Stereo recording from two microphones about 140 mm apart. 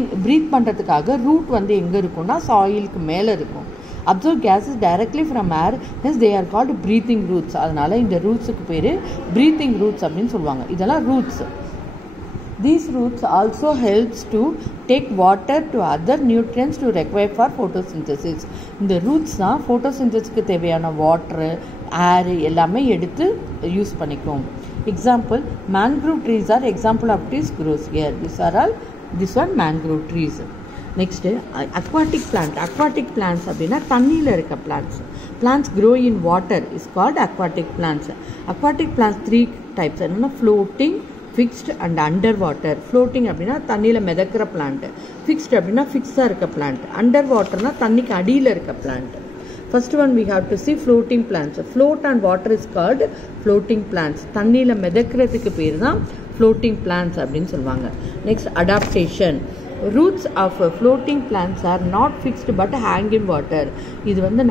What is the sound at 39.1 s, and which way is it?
A woman's voice, 10° left (ahead or behind).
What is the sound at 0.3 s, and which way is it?
A woman's voice, centre (ahead or behind).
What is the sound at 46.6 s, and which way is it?
A woman's voice, 5° left (ahead or behind).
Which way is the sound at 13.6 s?
5° left (ahead or behind).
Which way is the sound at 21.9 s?
Centre (ahead or behind).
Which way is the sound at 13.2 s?
20° left (ahead or behind).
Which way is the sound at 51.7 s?
10° left (ahead or behind).